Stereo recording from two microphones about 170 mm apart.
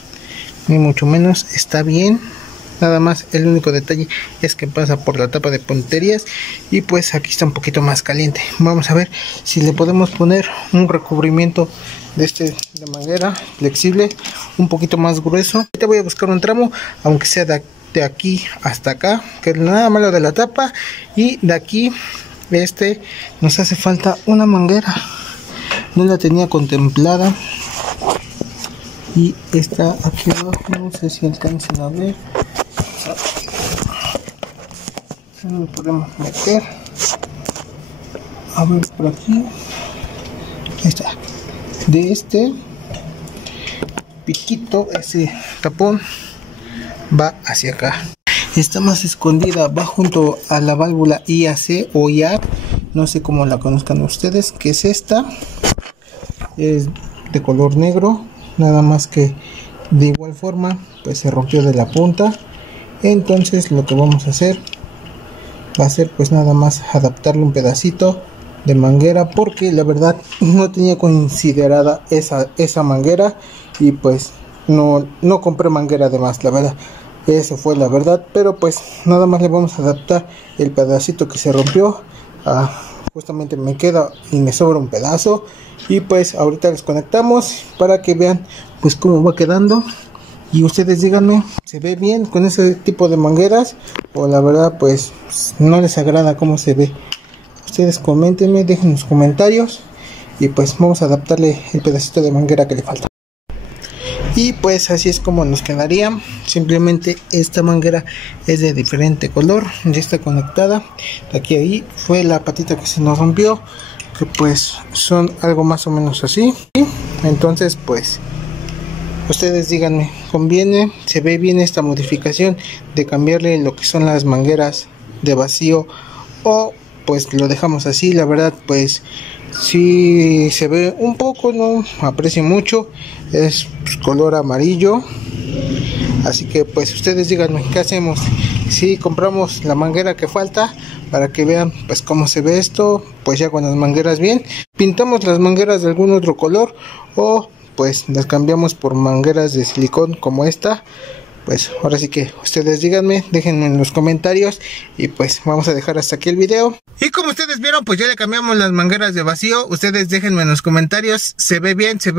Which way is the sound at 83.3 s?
25° right (ahead or behind).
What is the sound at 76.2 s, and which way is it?
Speech, 25° right (ahead or behind).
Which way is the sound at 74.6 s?
25° right (ahead or behind).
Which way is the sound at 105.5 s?
Centre (ahead or behind).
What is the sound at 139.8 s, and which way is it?
A man's voice, 5° right (ahead or behind).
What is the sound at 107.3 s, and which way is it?
Speech, 15° left (ahead or behind).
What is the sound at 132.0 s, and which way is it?
Speech, 5° left (ahead or behind).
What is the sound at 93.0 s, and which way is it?
Speech, 15° right (ahead or behind).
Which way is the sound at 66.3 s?
25° right (ahead or behind).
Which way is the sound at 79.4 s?
30° right (ahead or behind).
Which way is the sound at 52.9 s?
85° right.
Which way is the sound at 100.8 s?
15° right (ahead or behind).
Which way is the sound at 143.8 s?
10° right (ahead or behind).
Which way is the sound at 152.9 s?
5° right (ahead or behind).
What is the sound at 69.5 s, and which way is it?
Speech, 25° right (ahead or behind).